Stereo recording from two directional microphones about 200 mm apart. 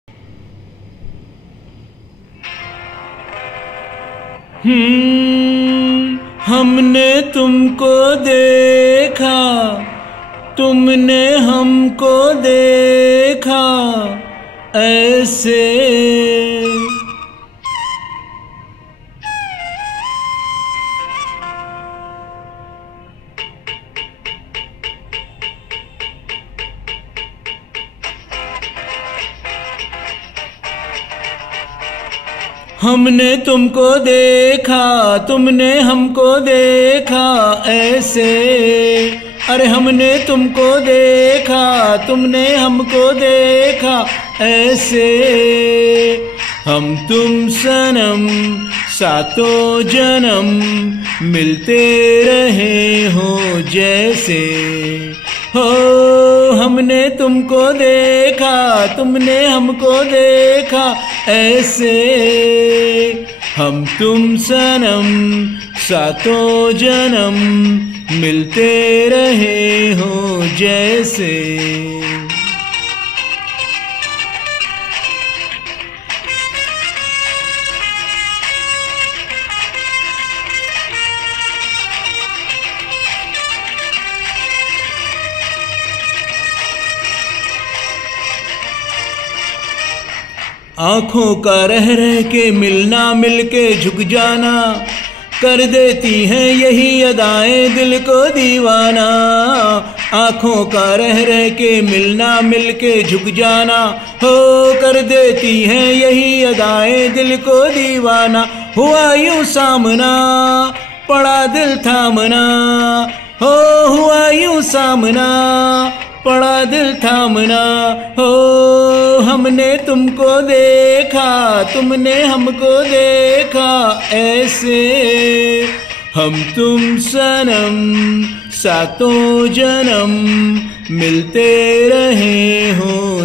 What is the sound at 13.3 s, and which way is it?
Speech, 10° left (ahead or behind).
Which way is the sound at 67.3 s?
45° left (ahead or behind).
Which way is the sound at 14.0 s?
40° left (ahead or behind).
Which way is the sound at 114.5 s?
20° left (ahead or behind).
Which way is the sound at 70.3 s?
40° left (ahead or behind).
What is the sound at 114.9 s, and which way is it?
Music, 5° right (ahead or behind).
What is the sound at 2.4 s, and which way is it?
Music, 45° left (ahead or behind).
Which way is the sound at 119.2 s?
5° right (ahead or behind).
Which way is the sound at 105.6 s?
Centre (ahead or behind).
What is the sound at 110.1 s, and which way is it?
Music, 15° left (ahead or behind).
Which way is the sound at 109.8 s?
Centre (ahead or behind).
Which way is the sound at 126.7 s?
45° left (ahead or behind).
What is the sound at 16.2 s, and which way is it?
Music, 40° left (ahead or behind).